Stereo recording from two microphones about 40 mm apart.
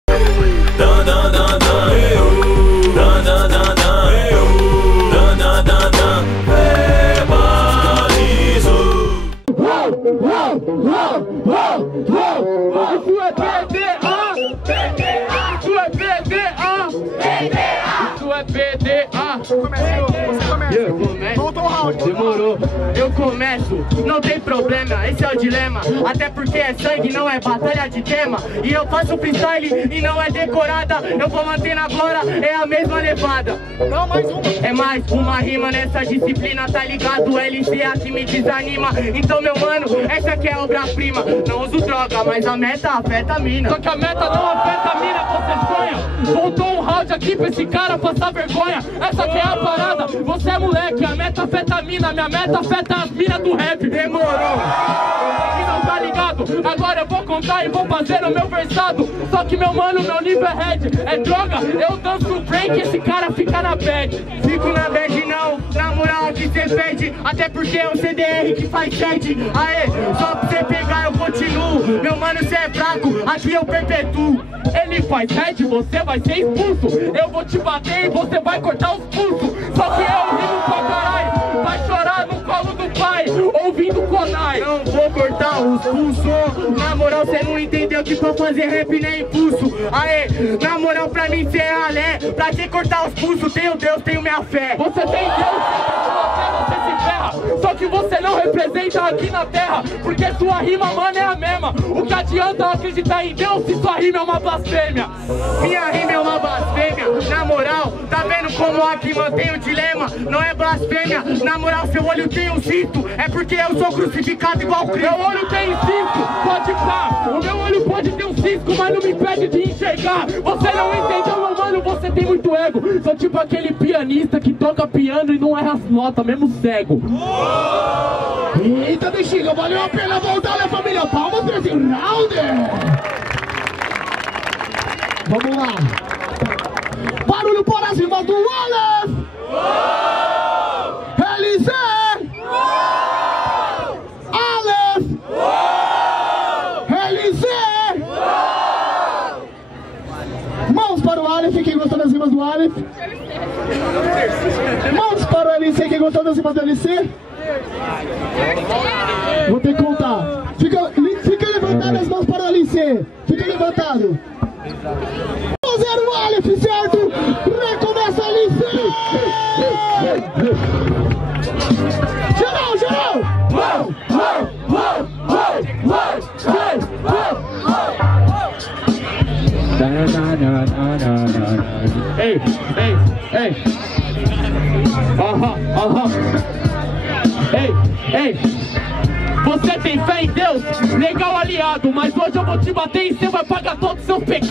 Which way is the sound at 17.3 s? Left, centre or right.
Centre.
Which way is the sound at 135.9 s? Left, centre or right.
Centre.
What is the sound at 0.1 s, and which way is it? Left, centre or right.
Music, centre.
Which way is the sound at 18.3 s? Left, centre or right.
Right.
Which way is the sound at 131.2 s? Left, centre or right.
Left.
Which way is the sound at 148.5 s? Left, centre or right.
Right.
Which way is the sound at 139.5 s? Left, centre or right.
Centre.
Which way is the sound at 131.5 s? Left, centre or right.
Left.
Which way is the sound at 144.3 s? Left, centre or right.
Left.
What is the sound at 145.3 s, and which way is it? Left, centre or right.
Crowd, centre.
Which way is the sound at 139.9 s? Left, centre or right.
Centre.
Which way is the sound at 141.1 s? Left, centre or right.
Left.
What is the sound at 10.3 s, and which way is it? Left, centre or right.
Battle cry, right.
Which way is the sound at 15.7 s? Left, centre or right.
Right.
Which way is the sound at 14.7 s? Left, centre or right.
Centre.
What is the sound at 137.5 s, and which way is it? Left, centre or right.
Speech, left.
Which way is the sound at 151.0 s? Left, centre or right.
Left.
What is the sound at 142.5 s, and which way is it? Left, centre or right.
Crowd, centre.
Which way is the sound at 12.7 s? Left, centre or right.
Right.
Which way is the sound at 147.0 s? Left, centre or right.
Left.